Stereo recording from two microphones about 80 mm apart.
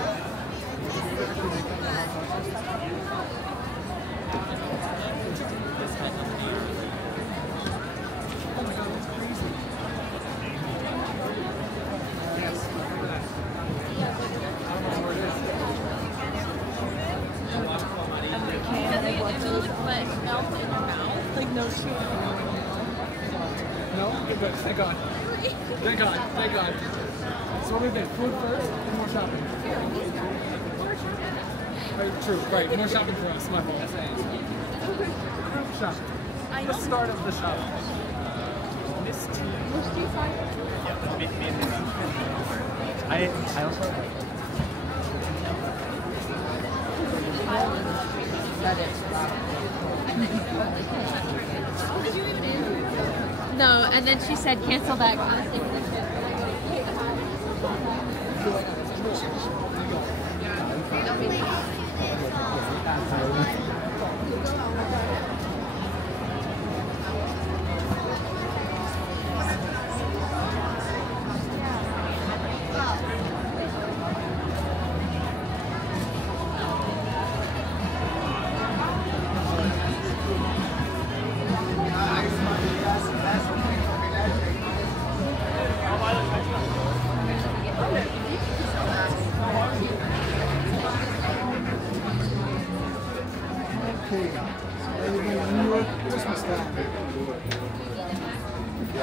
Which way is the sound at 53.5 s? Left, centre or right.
Left.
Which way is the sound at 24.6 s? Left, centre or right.
Left.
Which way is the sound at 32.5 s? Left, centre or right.
Left.